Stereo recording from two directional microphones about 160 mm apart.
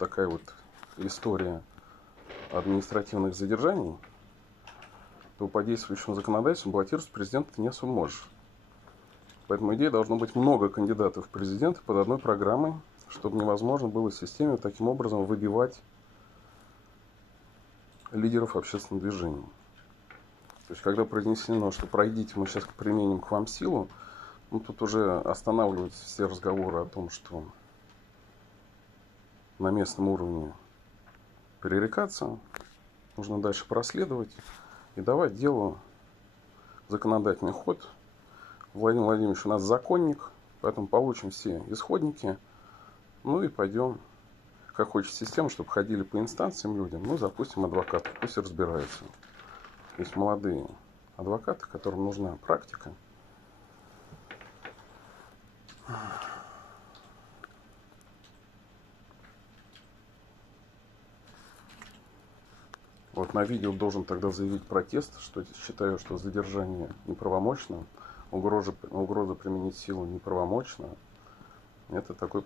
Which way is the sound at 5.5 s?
15° right (ahead or behind).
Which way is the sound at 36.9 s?
15° right (ahead or behind).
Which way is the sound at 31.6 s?
20° right (ahead or behind).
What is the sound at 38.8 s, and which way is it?
Speech, 25° right (ahead or behind).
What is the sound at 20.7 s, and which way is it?
Speech, 20° right (ahead or behind).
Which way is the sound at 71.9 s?
15° right (ahead or behind).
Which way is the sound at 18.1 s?
15° right (ahead or behind).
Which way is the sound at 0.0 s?
20° right (ahead or behind).